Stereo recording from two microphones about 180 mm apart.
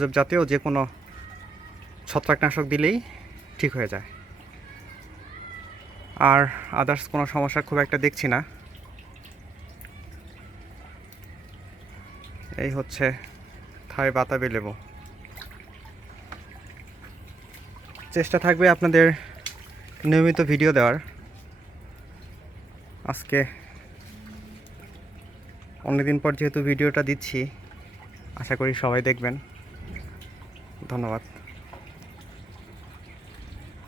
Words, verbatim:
জাতীয় যে কোনো ছত্রাকনাশক দিলেই ঠিক হয়ে যায়, আর আদার্স কোনো সমস্যা খুব একটা দেখছি না। এই হচ্ছে থাই বাতাবি লেবু। চেষ্টা থাকবে আপনাদের নিয়মিত ভিডিও দেওয়ার। আজকে অনেকদিন পর যেহেতু ভিডিওটা দিচ্ছি, আশা করি সবাই দেখবেন। ধন্যবাদ।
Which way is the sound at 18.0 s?
15° right (ahead or behind).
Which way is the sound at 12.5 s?
Centre (ahead or behind).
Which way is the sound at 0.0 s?
5° right (ahead or behind).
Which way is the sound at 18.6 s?
Centre (ahead or behind).